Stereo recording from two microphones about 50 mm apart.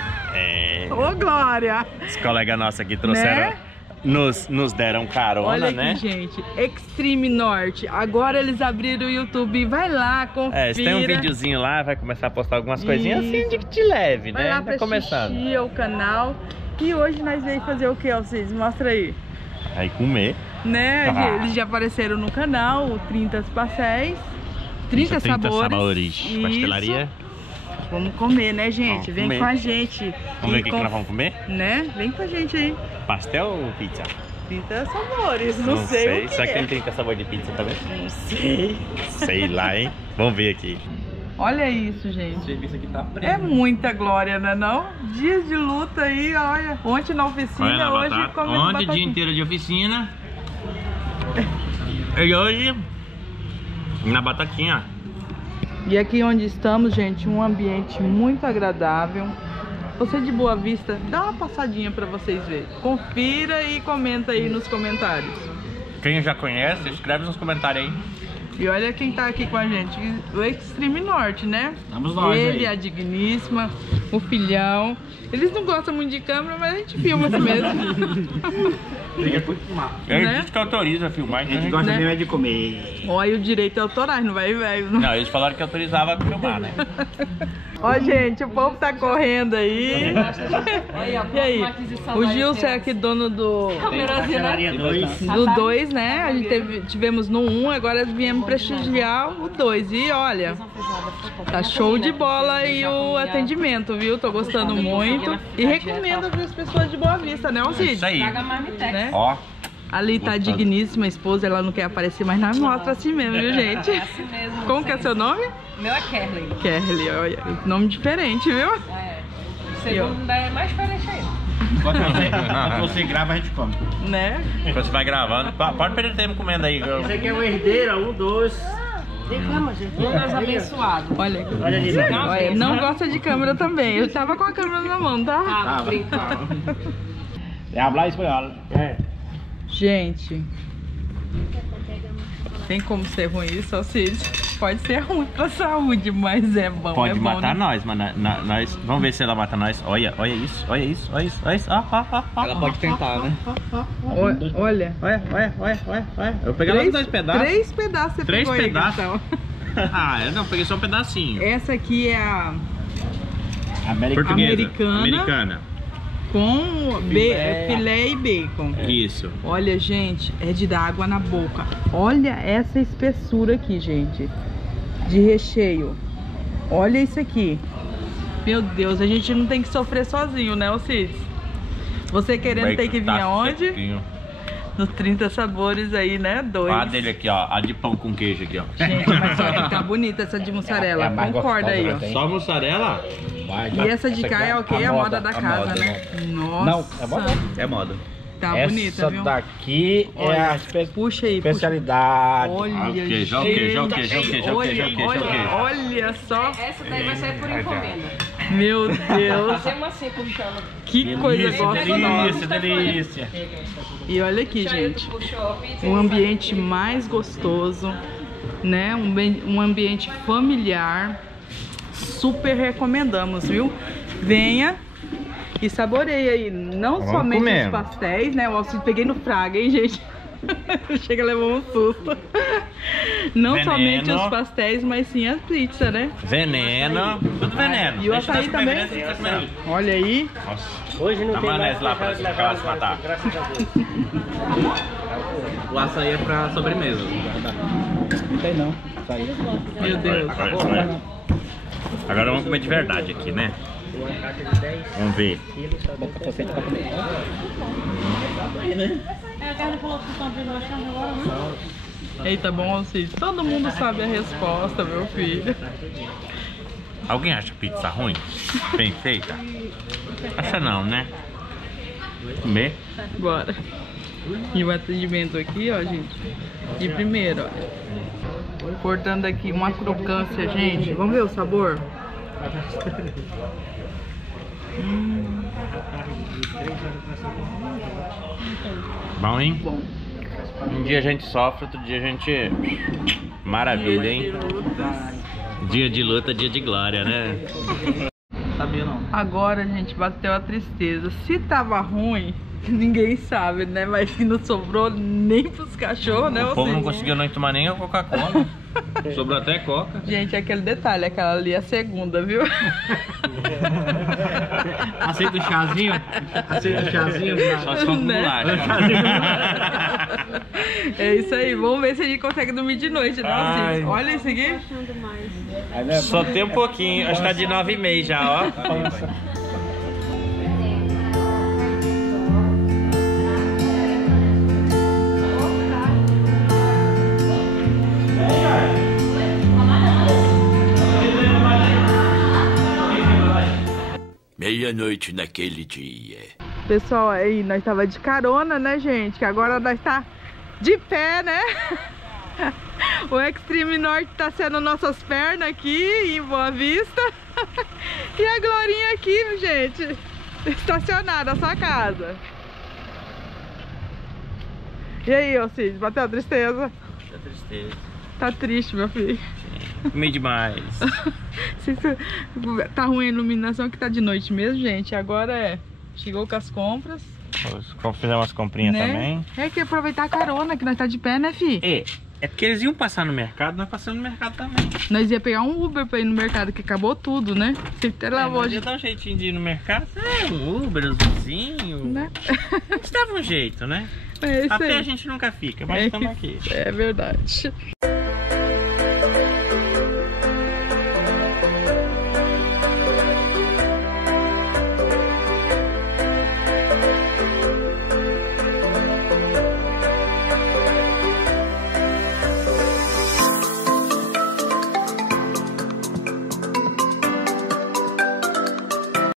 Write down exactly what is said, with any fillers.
É. Ô, Glória! Os colegas nossos aqui trouxeram, né? nos, nos deram carona, olha aqui, né? Gente, Extreme Norte. Agora eles abriram o YouTube, vai lá, confira. É, tem um videozinho lá, vai começar a postar algumas coisinhas assim de que te leve, vai né? Lá tá começando. O canal. E hoje nós veio fazer o que, Alcides? Mostra aí. Aí comer. Né? Ah. Eles já apareceram no canal, o trinta Pastéis. trinta sabores. sabores. Pastelaria. Vamos comer, né, gente? Vamos Vem comer. com a gente. Vamos ver o que, com... que nós vamos comer? Né? Vem com a gente aí. Pastel ou pizza? trinta sabores, não, não sei, sei o que Será é. que tem trinta sabores de pizza também? Não sei. Sei lá, hein? Vamos ver aqui. Olha isso, gente. O serviço aqui tá preso. É muita glória, né não? Dias de luta aí, olha. Ontem na oficina, olha, hoje comendo Ontem batatinha. dia inteiro de oficina. E hoje na batatinha. E aqui onde estamos, gente, um ambiente muito agradável. Você de Boa Vista, dá uma passadinha para vocês verem. Confira e comenta aí nos comentários. Quem já conhece, escreve nos comentários aí. E olha quem tá aqui com a gente, o Extreme Norte, né? Vamos nós Ele, aí. a Digníssima, o filhão. Eles não gostam muito de câmera, mas a gente filma assim mesmo. A gente né? que autoriza a filmar, então a gente gosta né? mesmo de comer. Olha, o direito é autorais, não vai velho. Não. não, eles falaram que autorizava a filmar, né? Ó, gente, o povo tá correndo aí. E aí, o Gilson é aqui dono do do dois, né? A gente teve, tivemos no um, agora viemos prestigiar o dois. E olha, tá show de bola aí o atendimento, viu? Tô gostando muito. E recomendo para as pessoas de Boa Vista, né, Alcides? Isso aí. Né? Ó. Ali tá a Digníssima, a esposa, ela não quer aparecer, mas não mostra assim mesmo, viu, gente? É assim mesmo. Como que é seu nome? Meu é Kerly. Kerly, olha, nome diferente, viu? É. O segundo é mais diferente ainda. Enquanto você, enquanto você grava, a gente come. Né? Enquanto você vai gravando, pode perder tempo comendo aí. Esse aqui é o herdeiro, um, dois. Um Deus abençoado. Olha, olha, ali, não, olha, não gosta de câmera também. Eu tava com a câmera na mão, tá? Ah, brincando. É hablar espanhol. É. Gente, tem como ser ruim isso, Alcides? Pode ser ruim pra saúde, mas é bom. Pode é bom, matar né? nós, mas na, nós. Vamos ver se ela mata nós. Olha, olha isso, olha isso, olha isso, olha isso. Ah, ah, ah, ah, ela ah, pode tentar, ah, né? Ah, ah, ah, olha, olha, olha, olha, olha, olha, olha. Eu peguei três, dois pedaços. Três pedaços você três pegou pedaços. Aí, então. Ah, eu não, peguei só um pedacinho. Essa aqui é a Americana. Americana. Americana. Com filé. filé e bacon. Isso. Olha, gente, é de dar água na boca. Olha essa espessura aqui, gente, de recheio. Olha isso aqui. Meu Deus, a gente não tem que sofrer sozinho, né, Alcides? Você querendo bacon, ter que vir tá aonde? Sequinho. Nos trinta sabores aí, né? Dois. A dele aqui, ó. A de pão com queijo aqui, ó. Gente, mas olha que tá bonita essa de mussarela. É, é Concorda aí, ó. Só mussarela? Vai, e essa de cá é o que? É a moda da casa, moda, né? Nossa. Não, é moda. É moda. Tá essa bonita, viu? Essa daqui olha, é a espe puxa aí, especialidade. Puxa. Olha, ah, queijão, queijão, queijão, queijão, olha, queijão, queijão, olha, queijão. Olha só. Essa daí vai sair por encomenda. Meu Deus. Tem uma assim puxando. Que delícia, coisa gostosa. Delícia, delícia. E olha aqui, gente. Um ambiente mais gostoso, né? Um, um ambiente familiar. Super recomendamos, viu? Venha e saboreia aí, não Vamos somente comer. os pastéis, né? Eu peguei no Fraga, hein, gente? Chega a levar um susto. Não veneno. somente os pastéis, mas sim as pizzas, né? Veneno, tudo veneno. E o açaí também? Veneno. Olha aí. Nossa. Hoje não tem mais lá pra acabar de se matar. O açaí é pra sobremesa. Não tem não. Açaí. Meu Deus. Agora, agora, agora vamos comer de verdade aqui, né? Vamos ver. Eita, bom, Alcides. Todo mundo sabe a resposta, meu filho. Alguém acha pizza ruim? Bem feita? Acha não, né? Comer? Bora. E o atendimento aqui, ó, gente. De primeiro, ó. Cortando aqui uma crocância, gente. Vamos ver o sabor? Hum. Bom, hein? Bom. Um dia a gente sofre, outro dia a gente... Maravilha, hein? Dia de luta, dia de glória, né? Sabia não. Agora, gente, bateu a tristeza. Se tava ruim, ninguém sabe, né? Mas que não sobrou nem pros cachorros, né? O povo não conseguiu nem tomar nem a Coca-Cola. Sobrou até Coca. Gente, aquele detalhe, aquela ali é a segunda, viu? Aceita o chazinho? Aceita o chazinho? Só se for com bolacha. É isso aí, vamos ver se a gente consegue dormir de noite, né? Ai. Olha isso aqui. Só tem um pouquinho, acho que tá de nove e meia já, ó. Meia-noite naquele dia. Pessoal, aí nós tava de carona, né, gente? Que agora nós tá de pé, né? O Extreme Norte tá sendo nossas pernas aqui em Boa Vista. E a Glorinha aqui, gente, estacionada na sua casa. E aí, Alcides, bateu a tristeza? Bateu a tristeza. Tá triste, meu filho. Comi demais. Tá ruim a iluminação que tá de noite mesmo, gente. Agora é... Chegou com as compras. Fizemos umas comprinhas, né? Também. É que aproveitar a carona, que nós tá de pé, né, fi? É, é porque eles iam passar no mercado, nós passamos no mercado também. Nós ia pegar um Uber pra ir no mercado, que acabou tudo, né? Você até lavou. É, nós ia dar um jeitinho de ir no mercado. É, um Uber, um vizinho. Né? A gente dava um jeito, né? É isso até aí. A gente nunca fica, mas é estamos aqui. É verdade.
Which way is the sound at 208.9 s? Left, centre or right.
Right.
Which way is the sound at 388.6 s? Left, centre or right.
Right.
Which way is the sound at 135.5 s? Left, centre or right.
Right.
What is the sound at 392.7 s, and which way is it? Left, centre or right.
Speech, right.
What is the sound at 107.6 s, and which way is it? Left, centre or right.
A woman's voice, centre.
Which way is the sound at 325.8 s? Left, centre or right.
Right.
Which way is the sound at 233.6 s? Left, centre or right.
Right.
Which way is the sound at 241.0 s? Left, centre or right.
Right.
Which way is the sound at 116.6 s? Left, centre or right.
Right.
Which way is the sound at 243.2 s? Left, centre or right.
Right.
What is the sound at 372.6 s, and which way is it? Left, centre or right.
Speech, centre.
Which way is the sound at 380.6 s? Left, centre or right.
Centre.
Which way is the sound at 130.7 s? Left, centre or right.
Right.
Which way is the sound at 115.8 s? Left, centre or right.
Right.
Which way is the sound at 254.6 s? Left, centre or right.
Right.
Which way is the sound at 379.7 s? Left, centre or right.
Centre.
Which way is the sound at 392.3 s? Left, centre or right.
Centre.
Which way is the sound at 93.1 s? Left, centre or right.
Centre.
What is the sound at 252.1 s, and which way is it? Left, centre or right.
Speech, right.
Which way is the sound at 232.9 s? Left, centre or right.
Centre.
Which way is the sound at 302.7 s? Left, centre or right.
Centre.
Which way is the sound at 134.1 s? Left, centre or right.
Right.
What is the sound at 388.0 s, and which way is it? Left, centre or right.
Speech, centre.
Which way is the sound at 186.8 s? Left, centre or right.
Right.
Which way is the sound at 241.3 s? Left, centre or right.
Centre.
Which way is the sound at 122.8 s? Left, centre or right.
Right.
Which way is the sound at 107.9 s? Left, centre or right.
Right.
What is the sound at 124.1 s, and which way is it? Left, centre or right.
A man's voice, right.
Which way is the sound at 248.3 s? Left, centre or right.
Right.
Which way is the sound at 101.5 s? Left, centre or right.
Centre.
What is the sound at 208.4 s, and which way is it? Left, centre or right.
Cutlery, right.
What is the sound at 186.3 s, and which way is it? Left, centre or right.
Speech, centre.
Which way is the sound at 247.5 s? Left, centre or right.
Right.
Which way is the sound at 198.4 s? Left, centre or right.
Centre.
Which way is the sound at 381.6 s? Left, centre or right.
Right.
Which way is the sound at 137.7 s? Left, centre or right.
Centre.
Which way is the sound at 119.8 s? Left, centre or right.
Right.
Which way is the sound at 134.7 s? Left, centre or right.
Centre.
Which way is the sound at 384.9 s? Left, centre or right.
Centre.